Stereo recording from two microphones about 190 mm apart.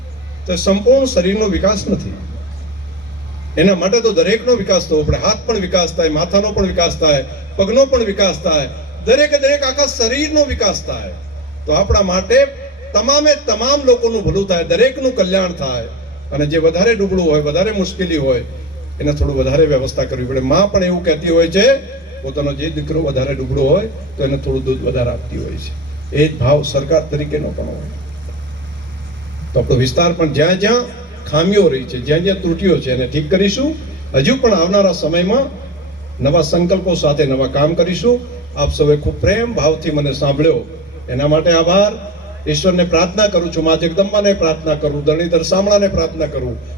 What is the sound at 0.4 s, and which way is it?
A man's voice, 50° left (ahead or behind).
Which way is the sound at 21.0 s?
55° left (ahead or behind).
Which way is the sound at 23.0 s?
50° left (ahead or behind).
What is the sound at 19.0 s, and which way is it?
A man's voice, 50° left (ahead or behind).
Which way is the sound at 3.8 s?
50° left (ahead or behind).